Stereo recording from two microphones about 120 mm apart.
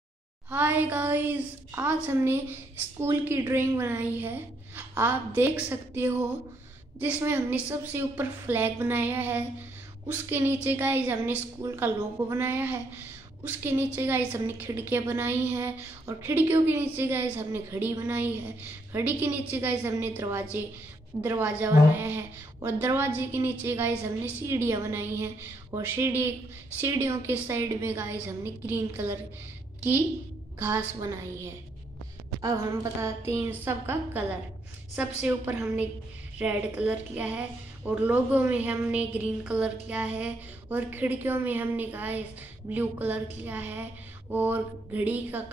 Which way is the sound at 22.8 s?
20° right (ahead or behind).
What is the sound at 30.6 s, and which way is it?
A woman's voice, 25° right (ahead or behind).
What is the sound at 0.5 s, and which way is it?
A woman's voice, 15° right (ahead or behind).